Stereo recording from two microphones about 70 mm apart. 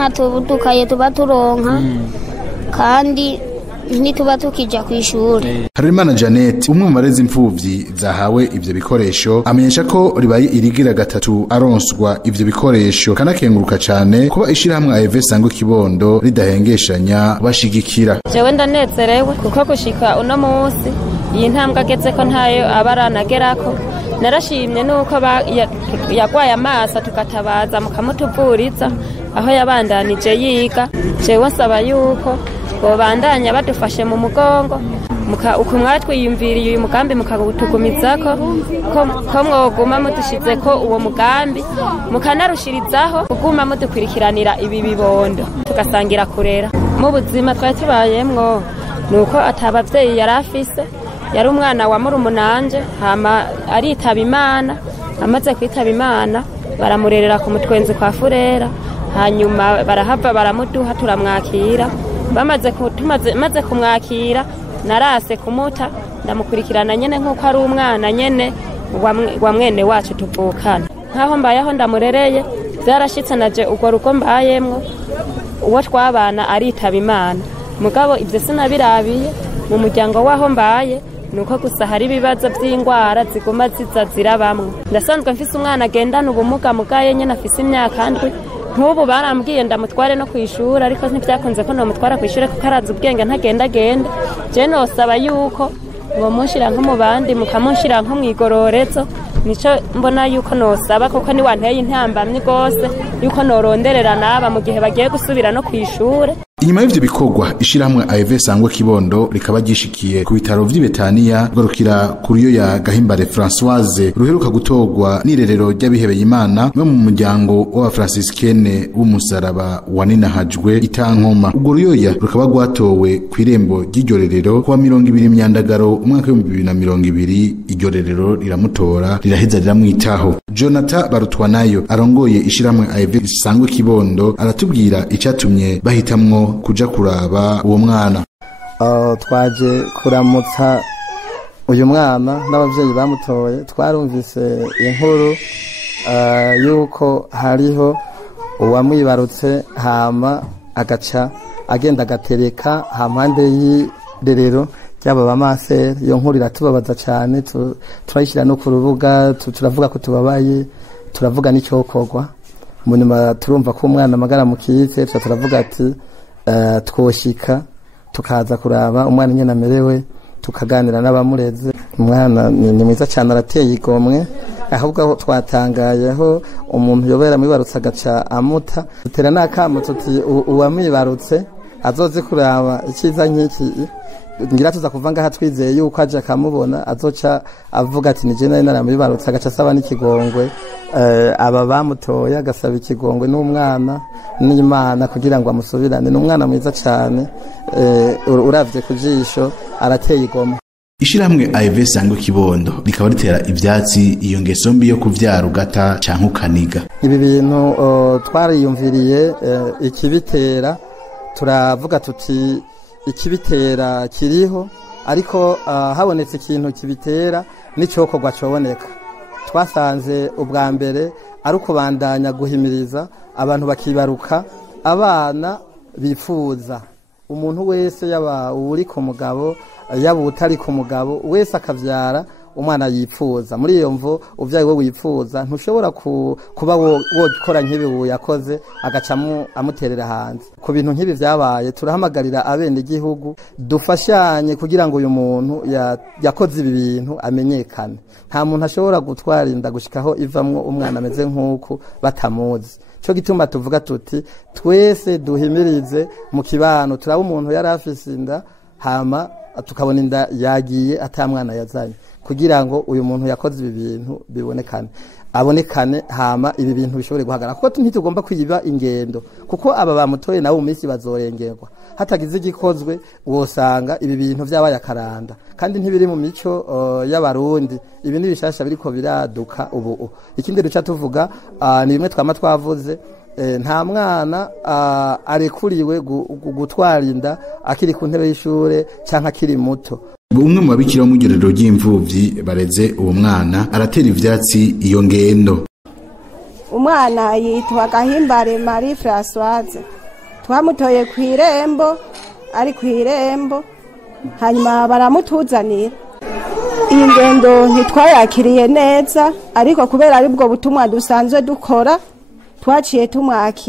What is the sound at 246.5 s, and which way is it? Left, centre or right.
A man's voice, left.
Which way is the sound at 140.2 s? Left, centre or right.
Left.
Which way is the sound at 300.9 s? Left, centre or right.
Centre.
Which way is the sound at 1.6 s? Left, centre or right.
Centre.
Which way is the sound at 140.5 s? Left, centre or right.
Left.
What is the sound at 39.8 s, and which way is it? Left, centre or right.
Speech, centre.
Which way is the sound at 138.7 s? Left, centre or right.
Left.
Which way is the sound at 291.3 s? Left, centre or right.
Centre.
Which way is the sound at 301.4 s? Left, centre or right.
Centre.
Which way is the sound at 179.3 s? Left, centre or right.
Left.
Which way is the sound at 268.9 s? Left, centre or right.
Left.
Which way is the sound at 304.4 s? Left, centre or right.
Centre.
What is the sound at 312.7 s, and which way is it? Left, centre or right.
Speech, centre.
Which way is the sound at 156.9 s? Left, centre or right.
Left.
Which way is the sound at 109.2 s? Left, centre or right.
Centre.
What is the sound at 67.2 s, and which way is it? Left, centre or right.
Speech, centre.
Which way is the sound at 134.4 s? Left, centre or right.
Centre.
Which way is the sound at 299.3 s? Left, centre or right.
Centre.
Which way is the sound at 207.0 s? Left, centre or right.
Left.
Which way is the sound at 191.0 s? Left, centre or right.
Left.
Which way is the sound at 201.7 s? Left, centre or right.
Centre.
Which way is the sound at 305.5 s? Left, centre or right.
Centre.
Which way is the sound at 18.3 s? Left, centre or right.
Centre.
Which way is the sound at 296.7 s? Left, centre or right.
Centre.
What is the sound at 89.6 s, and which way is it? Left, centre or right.
Speech, centre.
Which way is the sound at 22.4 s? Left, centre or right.
Centre.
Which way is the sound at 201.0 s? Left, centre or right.
Centre.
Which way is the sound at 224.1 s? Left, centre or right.
Left.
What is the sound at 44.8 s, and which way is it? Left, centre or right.
Speech, centre.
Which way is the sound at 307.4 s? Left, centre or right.
Centre.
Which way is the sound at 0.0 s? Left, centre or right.
Centre.